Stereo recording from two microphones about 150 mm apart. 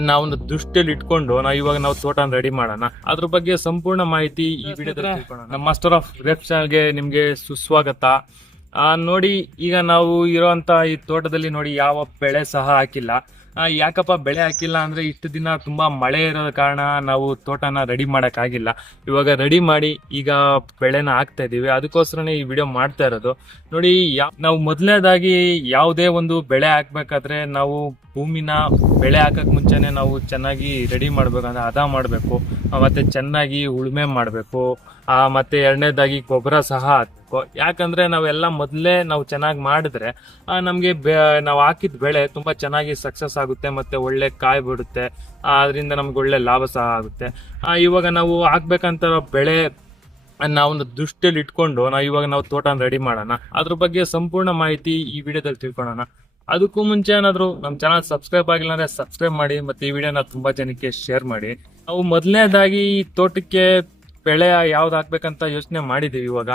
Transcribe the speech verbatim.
ನಾವೊಂದು ದೃಷ್ಟಿಯಲ್ಲಿ ಇಟ್ಕೊಂಡು ನಾವು ಇವಾಗ ನಾವು ತೋಟ ರೆಡಿ ಮಾಡೋಣ. ಅದ್ರ ಬಗ್ಗೆ ಸಂಪೂರ್ಣ ಮಾಹಿತಿ ಈ ವಿಡಿಯೋದಲ್ಲಿ ತಿಳ್ಕೊಳ್ಳೋಣ. ನಮ್ಮ ಮಾಸ್ಟರ್ ಆಫ್ ಗ್ರೇಪ್ಸ್ ಚಾನಲ್ಗೆ ನಿಮ್ಗೆ ಸುಸ್ವಾಗತ. ಆ ನೋಡಿ, ಈಗ ನಾವು ಇರೋಂತ ಈ ತೋಟದಲ್ಲಿ ನೋಡಿ ಯಾವ ಬೆಳೆ ಸಹ ಹಾಕಿಲ್ಲ. ಯಾಕಪ್ಪ ಬೆಳೆ ಹಾಕಿಲ್ಲ ಅಂದ್ರೆ ಇಷ್ಟು ದಿನ ತುಂಬಾ ಮಳೆ ಇರೋ ಕಾರಣ ನಾವು ತೋಟನ ರೆಡಿ ಮಾಡಕ್ ಆಗಿಲ್ಲ. ಇವಾಗ ರೆಡಿ ಮಾಡಿ ಈಗ ಬೆಳೆನ ಹಾಕ್ತಾ ಇದೀವಿ, ಅದಕ್ಕೋಸ್ಕರನೇ ಈ ವಿಡಿಯೋ ಮಾಡ್ತಾ ಇರೋದು. ನೋಡಿ, ನಾವು ಮೊದಲನೇದಾಗಿ ಯಾವುದೇ ಒಂದು ಬೆಳೆ ಹಾಕ್ಬೇಕಾದ್ರೆ ನಾವು ಭೂಮಿನ ಬೆಳೆ ಹಾಕಕ್ ಮುಂಚೆನೆ ನಾವು ಚೆನ್ನಾಗಿ ರೆಡಿ ಮಾಡ್ಬೇಕಂದ್ರೆ ಹದ ಮಾಡಬೇಕು, ಮತ್ತೆ ಚೆನ್ನಾಗಿ ಉಳುಮೆ ಮಾಡಬೇಕು, ಆ ಮತ್ತೆ ಎರಡನೇದಾಗಿ ಗೊಬ್ಬರ ಸಹ ಹಾಕ್ಬೇಕು. ಯಾಕಂದ್ರೆ ನಾವೆಲ್ಲ ಮೊದಲೇ ನಾವು ಚೆನ್ನಾಗಿ ಮಾಡಿದ್ರೆ ನಮ್ಗೆ ನಾವು ಹಾಕಿದ ಬೆಳೆ ತುಂಬಾ ಚೆನ್ನಾಗಿ ಸಕ್ಸಸ್ ಆಗುತ್ತೆ, ಮತ್ತೆ ಒಳ್ಳೆ ಕಾಯಿ ಬಿಡುತ್ತೆ, ಅದರಿಂದ ನಮ್ಗೆ ಒಳ್ಳೆ ಲಾಭ ಸಹ ಆಗುತ್ತೆ. ಇವಾಗ ನಾವು ಹಾಕ್ಬೇಕಂತ ಬೆಳೆ ನಾವೊಂದು ದೃಷ್ಟಿಯಲ್ಲಿ ಇಟ್ಕೊಂಡು ನಾವು ಇವಾಗ ನಾವು ತೋಟ ರೆಡಿ ಮಾಡೋಣ. ಅದ್ರ ಬಗ್ಗೆ ಸಂಪೂರ್ಣ ಮಾಹಿತಿ ಈ ವಿಡಿಯೋದಲ್ಲಿ ತಿಳ್ಕೊಳ್ಳೋಣ. ಅದಕ್ಕೂ ಮುಂಚೆ ಏನಾದ್ರು ನಮ್ಮ ಚಾನಲ್ ಸಬ್ಸ್ಕ್ರೈಬ್ ಆಗಿಲ್ಲ ಅಂದ್ರೆ ಸಬ್ಸ್ಕ್ರೈಬ್ ಮಾಡಿ, ಮತ್ತೆ ಈ ವಿಡಿಯೋನ ತುಂಬಾ ಜನಕ್ಕೆ ಶೇರ್ ಮಾಡಿ. ನಾವು ಮೊದಲನೇದಾಗಿ ತೋಟಕ್ಕೆ ಬೆಳೆ ಯಾವ್ದು ಹಾಕ್ಬೇಕಂತ ಯೋಚನೆ ಮಾಡಿದೀವಿ. ಇವಾಗ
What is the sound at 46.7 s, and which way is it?
Speech, 15° left (ahead or behind).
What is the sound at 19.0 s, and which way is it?
Speech, 30° left (ahead or behind).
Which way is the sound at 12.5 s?
15° left (ahead or behind).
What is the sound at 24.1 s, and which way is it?
Speech, 5° left (ahead or behind).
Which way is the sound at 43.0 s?
15° left (ahead or behind).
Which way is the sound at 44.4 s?
Centre (ahead or behind).